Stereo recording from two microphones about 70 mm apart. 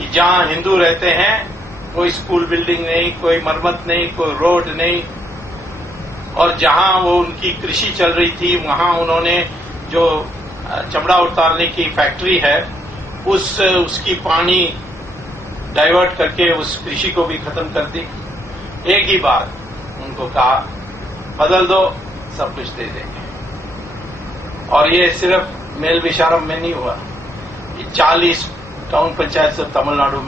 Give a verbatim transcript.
जहां हिंदू रहते हैं कोई स्कूल बिल्डिंग नहीं, कोई मरम्मत नहीं, कोई रोड नहीं। और जहां वो उनकी कृषि चल रही थी वहां उन्होंने जो चमड़ा उतारने की फैक्ट्री है उस उसकी पानी डाइवर्ट करके उस कृषि को भी खत्म कर दी। एक ही बात उनको कहा, बदल दो, सब कुछ दे देंगे। और ये सिर्फ मेल विशारम में नहीं हुआ, चालीस टाउन पंचायत सब तमिलनाडु में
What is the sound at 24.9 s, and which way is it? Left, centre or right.
A man's voice, right.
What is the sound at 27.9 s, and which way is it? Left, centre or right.
A man's voice, centre.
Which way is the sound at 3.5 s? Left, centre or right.
Right.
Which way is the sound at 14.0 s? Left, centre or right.
Centre.